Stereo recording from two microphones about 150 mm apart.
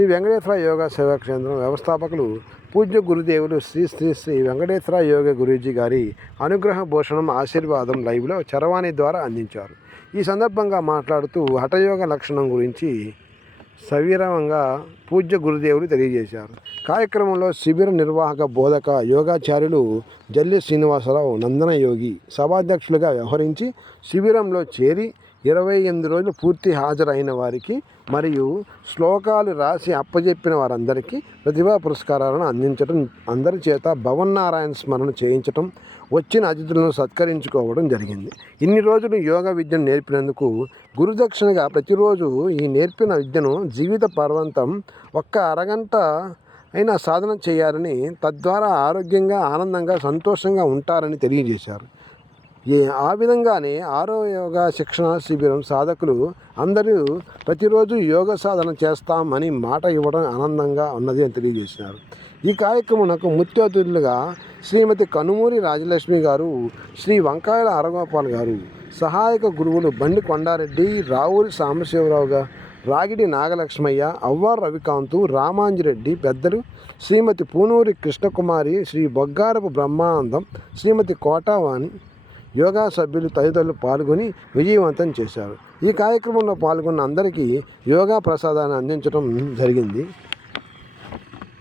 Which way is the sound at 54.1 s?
40° right (ahead or behind).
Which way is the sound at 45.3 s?
30° right (ahead or behind).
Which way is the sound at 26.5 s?
20° right (ahead or behind).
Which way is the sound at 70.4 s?
40° right (ahead or behind).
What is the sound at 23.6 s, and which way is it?
Speech, 40° right (ahead or behind).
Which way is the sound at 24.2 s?
25° right (ahead or behind).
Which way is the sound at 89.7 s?
15° right (ahead or behind).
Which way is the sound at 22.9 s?
30° right (ahead or behind).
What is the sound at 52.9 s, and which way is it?
Speech, 20° right (ahead or behind).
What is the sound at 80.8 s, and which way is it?
Speech, 40° right (ahead or behind).